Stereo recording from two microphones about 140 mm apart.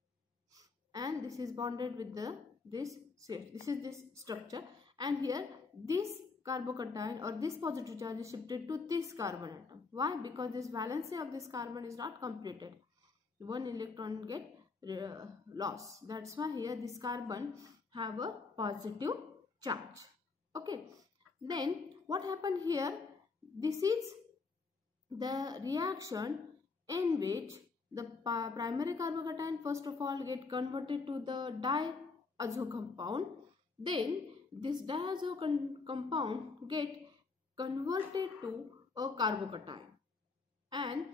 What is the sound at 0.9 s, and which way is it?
A woman's voice, 25° right (ahead or behind).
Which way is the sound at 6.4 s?
25° right (ahead or behind).